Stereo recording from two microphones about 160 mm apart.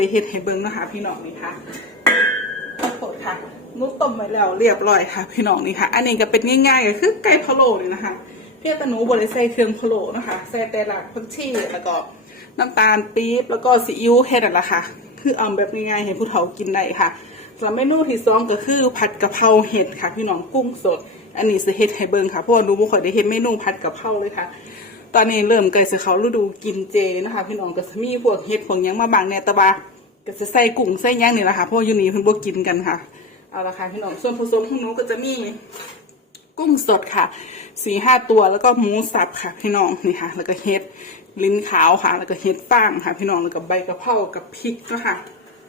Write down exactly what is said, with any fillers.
ไปเฮ็ดให้เบิ่งนะคะพี่น้องนี่ค่ะขอโทษค่ะนุต้มไว้แล้วเรียบร้อยค่ะพี่น้องนี่ค่ะอันนี้ก็เป็นง่ายๆก็คือไก่พะโล้นี่นะคะเพียงแต่หนูบริใส่เครื่องพะโล้นะคะใส่แต่ละผักชีแล้วก็น้ำตาลปี๊บแล้วก็ซีอิ๊วแค่นั้นแหละค่ะคือเอาแบบง่ายๆให้ผู้เฒ่ากินได้ค่ะสำหรับเมนูที่สองก็คือผัดกะเพราเห็ดค่ะพี่น้องกุ้งสดอันนี้จะเฮ็ดให้เบิ่งค่ะเพราะว่าหนูบ่ค่อยได้เฮ็ดเมนูผัดกะเพราเลยค่ะตอนนี้เริ่มใกล้จะเข้าฤดูกินเจนะคะพี่น้องก็จะมีพวกเห็ดพวกยังมาบางแน่ตะบาก็จะใส่กุ้งใส่ย่างนี่แหละค่ะเพราะอยู่นี่เพิ่นบ่กินกันค่ะเอาละค่ะพี่น้องส่วนผสมของหนูก็จะมีกุ้งสดค่ะสี่ห้าตัวแล้วก็หมูสับค่ะพี่น้องนี่ค่ะแล้วก็เห็ดลิ้นขาวค่ะแล้วก็เห็ดฟางค่ะพี่น้องแล้วก็ใบกะเพรากับพริกนะคะ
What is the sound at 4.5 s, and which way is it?
A woman's voice, 65° left (ahead or behind).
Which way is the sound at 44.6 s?
85° left.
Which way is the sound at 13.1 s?
45° left (ahead or behind).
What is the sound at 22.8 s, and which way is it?
A woman's voice, 60° left (ahead or behind).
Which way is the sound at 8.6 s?
45° left (ahead or behind).